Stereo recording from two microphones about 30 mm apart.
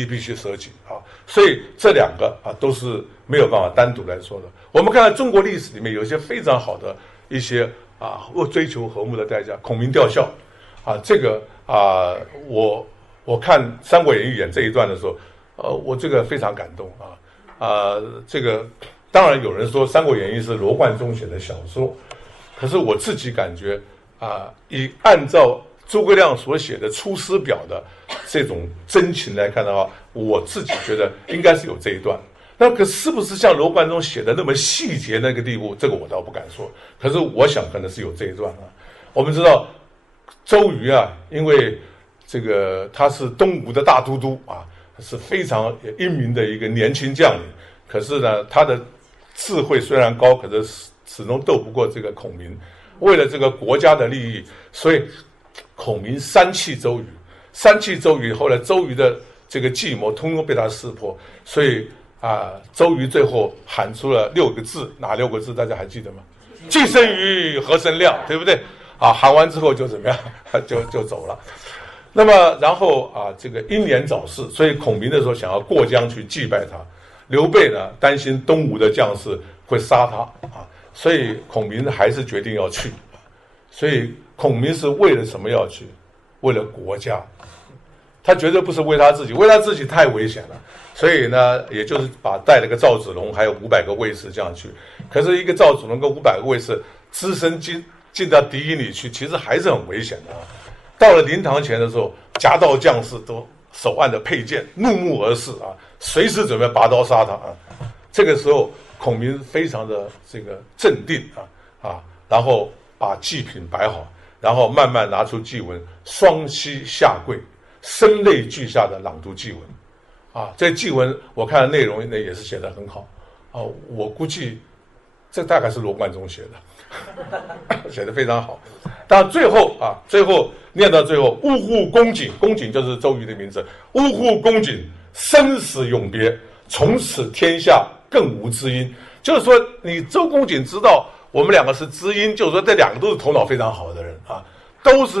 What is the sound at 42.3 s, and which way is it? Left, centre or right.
A man's voice, centre.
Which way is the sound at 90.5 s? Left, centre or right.
Right.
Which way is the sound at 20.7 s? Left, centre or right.
Centre.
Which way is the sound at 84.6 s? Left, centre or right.
Centre.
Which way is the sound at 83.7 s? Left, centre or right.
Centre.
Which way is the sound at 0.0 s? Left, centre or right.
Centre.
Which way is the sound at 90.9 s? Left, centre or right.
Centre.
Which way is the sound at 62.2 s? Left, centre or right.
Centre.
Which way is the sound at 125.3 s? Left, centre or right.
Centre.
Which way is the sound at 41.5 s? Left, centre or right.
Centre.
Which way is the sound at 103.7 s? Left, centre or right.
Centre.